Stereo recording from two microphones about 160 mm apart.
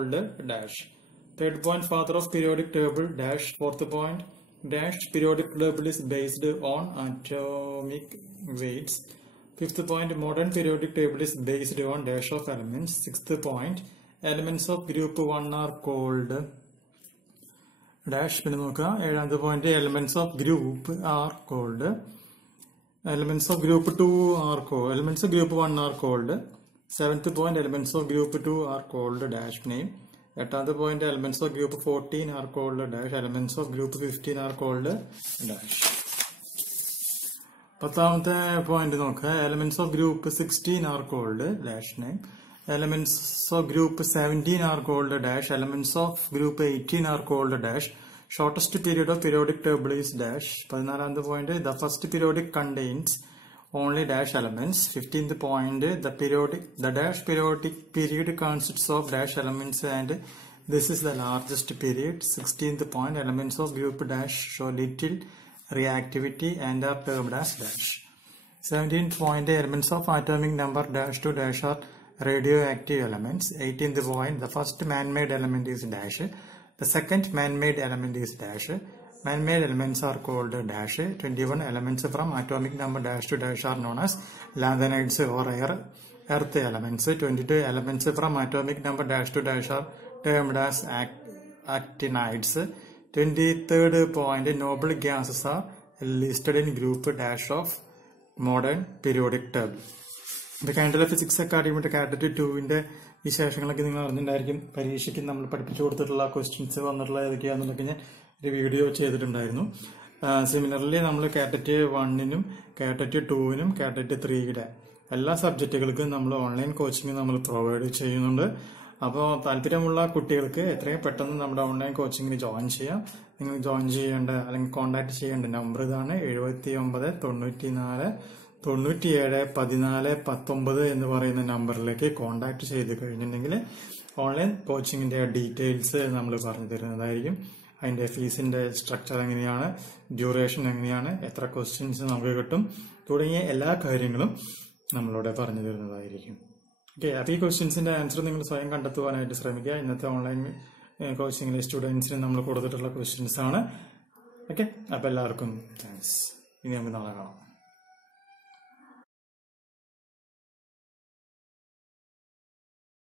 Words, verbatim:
dash. Third point, father of periodic table dash. Fourth point, dash periodic table is based on atomic weights. Fifth point, modern periodic table is based on dash of elements. Sixth point, elements of group one are called dash. Seventh point, elements of group are called elements of group two are called elements of group one are called. Seventh point, elements of group two are called dash name. Eighth point, elements of group fourteen are called dash. Elements of group fifteen are called dash. Tenth point, elements of group sixteen are called dash name. Elements of group seventeen are called dash. Elements of group eighteen are called dash. Shortest period of periodic table is dash. Fourteenth point, the first periodic contains only dash elements. Fifteenth point, the periodic the dash periodic period consists of dash elements and this is the largest period. Sixteenth point, elements of group dash show little reactivity and are termed as dash. Seventeenth point, elements of atomic number dash to dash are radioactive elements. Eighteenth point, the first man-made element is dash. The second man-made element is dash. Man-made elements are called dash. twenty-one elements from atomic number dash to dash are known as lanthanides or air earth elements. twenty-two elements from atomic number dash to dash are termed as act actinides. twenty-third point, noble gases are listed in group dash of modern periodic table. The Candle Physics Academy Category two in the വിശേഷങ്ങളൊക്കെ നിങ്ങൾ അറിഞ്ഞിട്ടുണ്ടായിരിക്കും. പരീക്ഷയ്ക്ക് നമ്മൾ പഠിപ്പിച്ചു കൊടുത്തിട്ടുള്ള questions വന്നിട്ടുള്ള ഏതൊക്കെയാണെന്നൊക്കെ ഞാൻ ഒരു video ചെയ്തിട്ടുണ്ടായിരുന്നു. സിമിലർലി നമ്മൾ കാറ്ററ്റ് വണ്ണിനും കാറ്ററ്റ് ടൂവിനും കാറ്ററ്റ് ത്രീയുടെ എല്ലാ സബ്ജക്റ്റുകൾക്കും നമ്മൾ ഓൺലൈൻ കോച്ചിങ് നമ്മൾ പ്രൊവൈഡ് ചെയ്യുന്നുണ്ട്. അപ്പോൾ താല്പര്യമുള്ള കുട്ടികൾക്ക് എത്രയും പെട്ടെന്ന് നമ്മുടെ ഓൺലൈൻ കോച്ചിങ്ങിന് ജോയിൻ ചെയ്യാം. നിങ്ങൾ ജോയിൻ ചെയ്യേണ്ട അല്ലെങ്കിൽ കോൺടാക്ട് ചെയ്യേണ്ട നമ്പർ ഇതാണ്: എഴുപത്തി ഒമ്പത് തൊണ്ണൂറ്റി നാല് തൊണ്ണൂറ്റിയേഴ് പതിനാല് പത്തൊമ്പത് എന്ന് പറയുന്ന നമ്പറിലേക്ക് കോൺടാക്ട് ചെയ്ത് കഴിഞ്ഞിട്ടുണ്ടെങ്കിൽ ഓൺലൈൻ കോച്ചിങ്ങിന്റെ ഡീറ്റെയിൽസ് നമ്മൾ പറഞ്ഞു തരുന്നതായിരിക്കും. അതിന്റെ ഫീസിന്റെ സ്ട്രക്ചർ എങ്ങനെയാണ്, ഡ്യൂറേഷൻ എങ്ങനെയാണ്, എത്ര ക്വസ്റ്റ്യൻസ് നമുക്ക് കിട്ടും തുടങ്ങിയ എല്ലാ കാര്യങ്ങളും നമ്മളോട് പറഞ്ഞു തരുന്നതായിരിക്കും. ഓക്കെ, അപ്പോൾ ഈ ക്വസ്റ്റ്യൻസിന്റെ ആൻസർ നിങ്ങൾ സ്വയം കണ്ടെത്തുവാനായിട്ട് ശ്രമിക്കുക. ഇന്നത്തെ ഓൺലൈൻ കോച്ചിങ്ങിലെ സ്റ്റുഡൻസിന് നമ്മൾ കൊടുത്തിട്ടുള്ള ക്വസ്റ്റ്യൻസ് ആണ്. ഓക്കെ, അപ്പോൾ എല്ലാവർക്കും താങ്ക്സ്. ഇനി നമുക്ക് നാളെ കാണാം.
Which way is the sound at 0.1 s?
35° right (ahead or behind).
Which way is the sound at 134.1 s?
35° right (ahead or behind).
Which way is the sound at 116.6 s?
30° right (ahead or behind).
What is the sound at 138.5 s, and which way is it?
Speech, 30° right (ahead or behind).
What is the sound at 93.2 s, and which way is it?
Speech, 20° right (ahead or behind).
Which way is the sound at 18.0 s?
25° right (ahead or behind).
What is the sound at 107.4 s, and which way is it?
Speech, 25° right (ahead or behind).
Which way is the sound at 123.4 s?
30° right (ahead or behind).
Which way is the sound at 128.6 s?
30° right (ahead or behind).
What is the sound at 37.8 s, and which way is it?
Mantra, 25° right (ahead or behind).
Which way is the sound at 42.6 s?
20° right (ahead or behind).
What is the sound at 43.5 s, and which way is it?
Mantra, 20° right (ahead or behind).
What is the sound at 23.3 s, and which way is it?
Speech, 25° right (ahead or behind).